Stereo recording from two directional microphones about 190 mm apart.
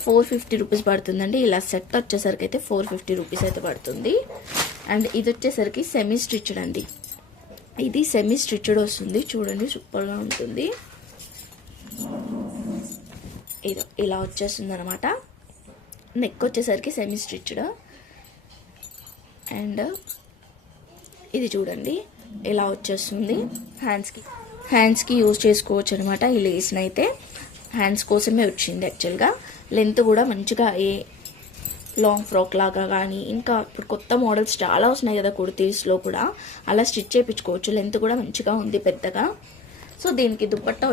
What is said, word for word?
Four fifty rupees పడుతుందండి. ఇలా set వచ్చేసరికి అయితే ఫోర్ ఫిఫ్టీ రూపీస్ అయితే పడుతుంది. అండ్ ఇది వచ్చేసరికి సెమీ స్టిచ్డ్ అండి. ఇది సెమీ స్టిచ్డ్ వస్తుంది, చూడండి సూపర్గా ఉంటుంది. ఇది ఇలా వచ్చేస్తుంది అనమాట. నెక్ వచ్చేసరికి సెమీ స్టిచ్డ్. అండ్ ఇది చూడండి ఇలా వచ్చేస్తుంది. హ్యాండ్స్కి హ్యాండ్స్కి యూజ్ చేసుకోవచ్చు అనమాట. ఈ లేస్ని అయితే హ్యాండ్స్ కోసమే వచ్చింది యాక్చువల్గా. లెంత్ కూడా మంచిగా ఏ లాంగ్ ఫ్రాక్ లాగా కానీ, ఇంకా ఇప్పుడు కొత్త మోడల్స్ చాలా వస్తున్నాయి కదా కుర్తీస్లో కూడా, అలా స్టిచ్ చేయించుకోవచ్చు. లెంత్ కూడా మంచిగా ఉంది పెద్దగా. సో దీనికి దుపట్టా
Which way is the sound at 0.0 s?
50° left (ahead or behind).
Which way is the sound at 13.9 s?
40° left (ahead or behind).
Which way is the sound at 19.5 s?
50° left (ahead or behind).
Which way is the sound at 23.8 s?
55° left (ahead or behind).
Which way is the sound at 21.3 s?
40° left (ahead or behind).